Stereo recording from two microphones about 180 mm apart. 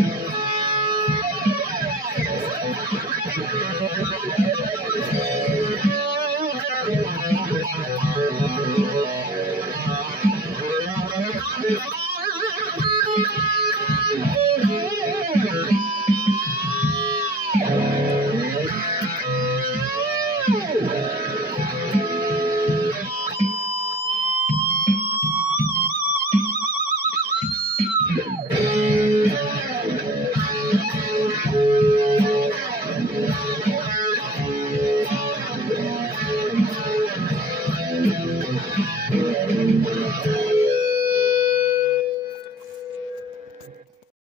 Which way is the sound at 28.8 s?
20° right (ahead or behind).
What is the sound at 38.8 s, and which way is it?
Music, 25° right (ahead or behind).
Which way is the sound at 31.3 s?
25° right (ahead or behind).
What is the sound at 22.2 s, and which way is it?
Music, 25° right (ahead or behind).